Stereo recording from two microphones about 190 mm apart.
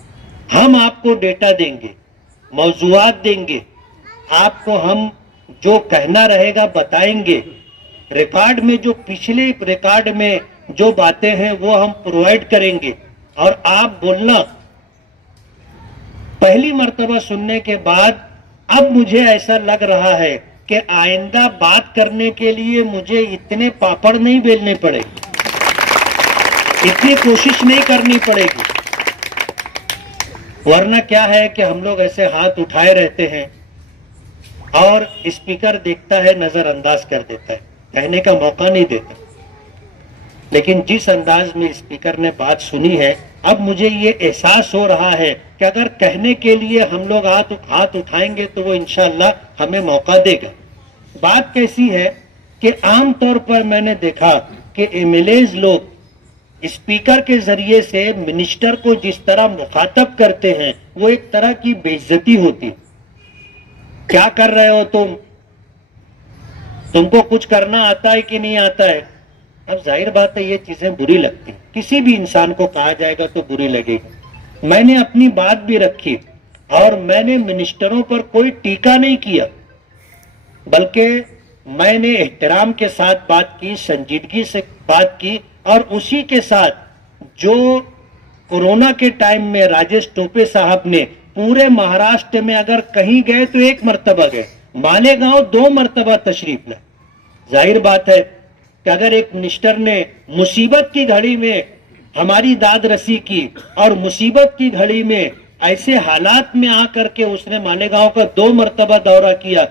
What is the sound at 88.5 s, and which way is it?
A man's voice, 40° right (ahead or behind).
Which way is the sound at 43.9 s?
40° right (ahead or behind).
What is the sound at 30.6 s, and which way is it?
Speech, 40° right (ahead or behind).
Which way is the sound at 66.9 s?
40° right (ahead or behind).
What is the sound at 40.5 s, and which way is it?
Speech, 40° right (ahead or behind).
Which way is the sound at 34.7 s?
40° right (ahead or behind).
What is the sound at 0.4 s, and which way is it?
A man's voice, 40° right (ahead or behind).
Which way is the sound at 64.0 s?
40° right (ahead or behind).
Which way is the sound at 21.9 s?
40° right (ahead or behind).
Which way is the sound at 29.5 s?
80° left.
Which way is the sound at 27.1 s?
40° right (ahead or behind).